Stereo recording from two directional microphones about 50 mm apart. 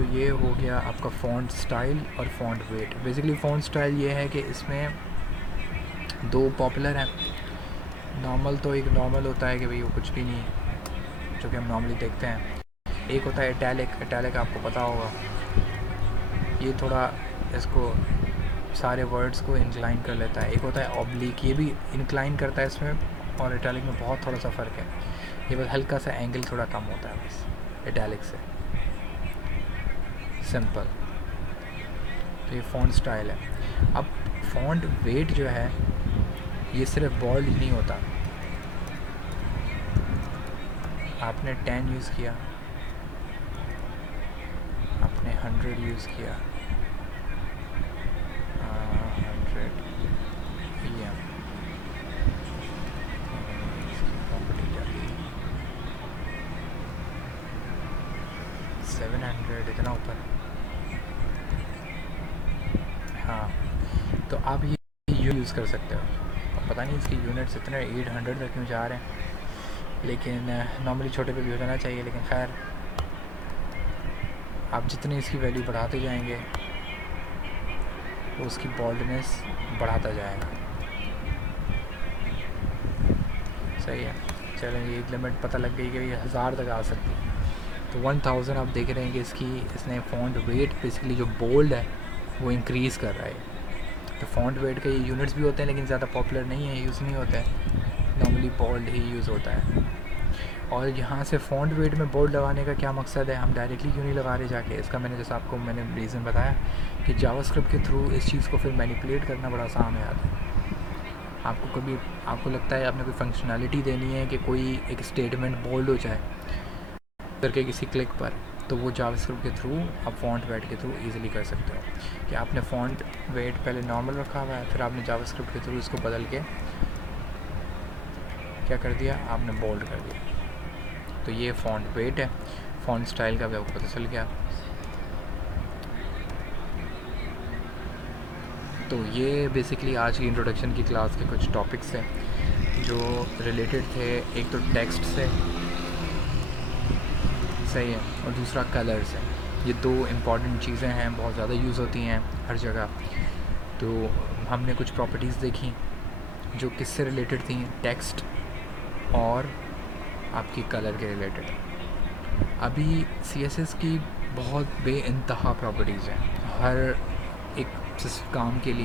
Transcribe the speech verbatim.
तो ये हो गया आपका फ़ॉन्ट स्टाइल और font wait. Basically font style ये है कि इसमें दो पॉपुलर हैं। नॉर्मल तो एक नॉर्मल होता है कि भाई वो कुछ भी नहीं, जो कि हम नॉर्मली देखते हैं। एक होता है इटैलिक। इटैलिक आपको पता होगा, ये थोड़ा इसको सारे वर्ड्स को इंक्लाइन कर लेता है। एक होता है ऑब्लिक, ये भी इंक्लाइन करता है इसमें, और इटैलिक में बहुत थोड़ा सा फ़र्क है। ये बस हल्का सा एंगल थोड़ा कम होता है बस इटैलिक से, सिंपल। तो ये फ़ॉन्ट स्टाइल है। अब फ़ॉन्ट वेट जो है ये सिर्फ बोल्ड ही नहीं होता। आपने टेन यूज़ किया, आपने हंड्रेड यूज़ किया, हंड्रेड ये सेवन हंड्रेड इतना ऊपर। हाँ, तो आप ये यू यूज़ कर सकते हो। पता नहीं इसकी यूनिट्स इतने एट हंड्रेड तक क्यों जा रहे हैं, लेकिन नॉर्मली छोटे पे भी हो जाना चाहिए। लेकिन खैर, आप जितने इसकी वैल्यू बढ़ाते जाएंगे वो उसकी बोल्डनेस बढ़ाता जाएगा। सही है। चलें, ये लिमिट पता लग गई कि ये हज़ार तक आ सकती है। तो वन थाउजेंड आप देख रहे हैं कि इसकी इसने फ़ॉन्ट वेट बेसिकली जो बोल्ड है वो इंक्रीज़ कर रहा है। तो फ़ॉन्ट वेट के ये यूनिट्स भी होते हैं, लेकिन ज़्यादा पॉपुलर नहीं है, यूज़ नहीं होता है। नॉर्मली बोल्ड ही यूज़ होता है। और यहाँ से फ़ॉन्ट वेट में बोल्ड लगाने का क्या मकसद है, हम डायरेक्टली क्यों नहीं लगा रहे जाके? इसका मैंने जैसे आपको मैंने रीज़न बताया कि जावास्क्रिप्ट के थ्रू इस चीज़ को फिर मैनिपुलेट करना बड़ा आसान हो जाता है। आपको कभी आपको लगता है आपने कोई फंक्शनैलिटी देनी है कि कोई एक स्टेटमेंट बोल्ड हो जाए करके किसी क्लिक पर, तो वो जावास्क्रिप्ट के थ्रू आप फ़ॉन्ट वेट के थ्रू ईज़िली कर सकते हो। कि आपने फ़ॉन्ट वेट पहले नॉर्मल रखा हुआ है, फिर आपने जावास्क्रिप्ट के थ्रू इसको बदल के क्या कर दिया, आपने बोल्ड कर दिया। तो ये फ़ॉन्ट वेट है। फ़ॉन्ट स्टाइल का भी आपको पता चल गया। तो ये बेसिकली आज की इंट्रोडक्शन की क्लास के कुछ टॉपिक्स हैं जो रिलेटेड थे। एक तो टेक्स्ट से, सही है, और दूसरा कलर से। ये दो इम्पॉर्टेंट चीज़ें हैं, बहुत ज़्यादा यूज़ होती हैं हर जगह। तो हमने कुछ प्रॉपर्टीज़ देखी जो किससे रिलेटेड थी, टेक्स्ट और आपकी कलर के रिलेटेड। अभी सी एस एस की बहुत बेइंतहा प्रॉपर्टीज़ हैं हर एक काम के लिए।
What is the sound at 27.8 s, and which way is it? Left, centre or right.
Speech, centre.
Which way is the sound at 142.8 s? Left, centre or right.
Left.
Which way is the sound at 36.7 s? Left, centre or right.
Centre.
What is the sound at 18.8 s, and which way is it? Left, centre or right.
Speech, centre.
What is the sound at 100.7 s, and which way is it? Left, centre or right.
Speech, centre.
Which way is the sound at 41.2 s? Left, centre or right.
Centre.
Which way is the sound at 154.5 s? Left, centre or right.
Centre.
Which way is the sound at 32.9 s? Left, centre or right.
Centre.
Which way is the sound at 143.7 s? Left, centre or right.
Centre.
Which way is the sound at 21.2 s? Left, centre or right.
Centre.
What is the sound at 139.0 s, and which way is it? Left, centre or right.
Speech, centre.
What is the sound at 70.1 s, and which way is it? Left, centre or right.
Speech, centre.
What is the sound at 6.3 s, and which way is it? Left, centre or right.
Speech, centre.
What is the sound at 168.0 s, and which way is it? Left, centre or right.
Speech, centre.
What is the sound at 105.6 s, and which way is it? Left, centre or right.
Speech, centre.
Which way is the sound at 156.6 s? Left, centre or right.
Centre.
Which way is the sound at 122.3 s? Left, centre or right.
Centre.